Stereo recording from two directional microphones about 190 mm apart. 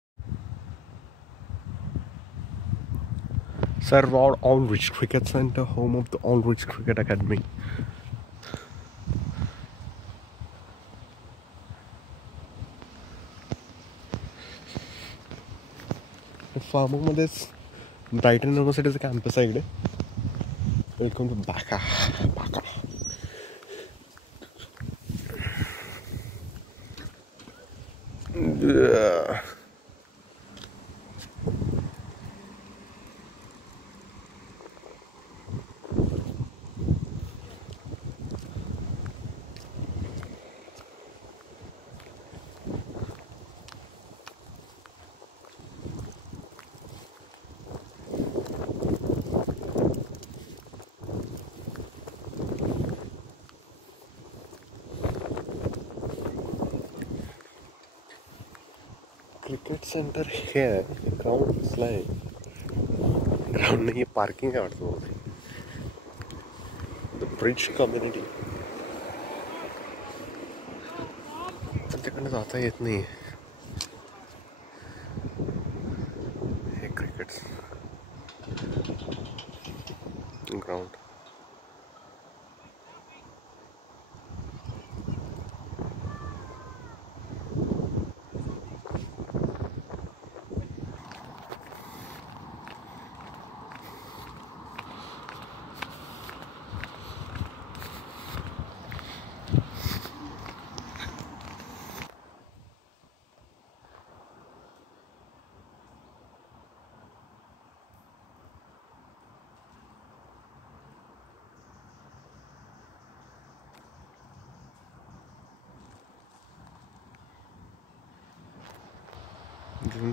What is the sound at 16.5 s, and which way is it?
Speech, 45° left (ahead or behind).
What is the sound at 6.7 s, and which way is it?
Speech, 5° left (ahead or behind).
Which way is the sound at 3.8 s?
20° left (ahead or behind).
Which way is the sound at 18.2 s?
35° left (ahead or behind).